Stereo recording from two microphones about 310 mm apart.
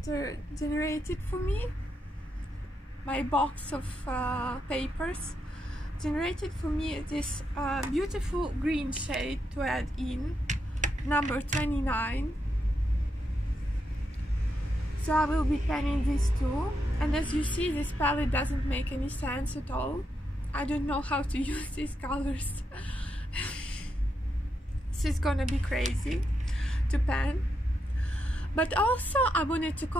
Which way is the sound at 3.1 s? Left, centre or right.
Centre.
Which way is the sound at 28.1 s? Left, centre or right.
Centre.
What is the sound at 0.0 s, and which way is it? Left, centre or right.
A woman's voice, centre.